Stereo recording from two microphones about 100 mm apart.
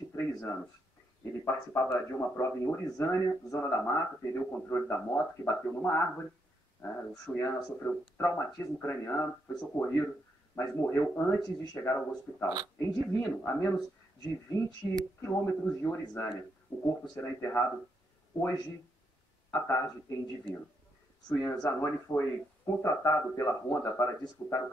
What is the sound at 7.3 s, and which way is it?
Speech, 20° left (ahead or behind).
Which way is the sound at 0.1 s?
35° left (ahead or behind).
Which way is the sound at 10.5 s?
20° left (ahead or behind).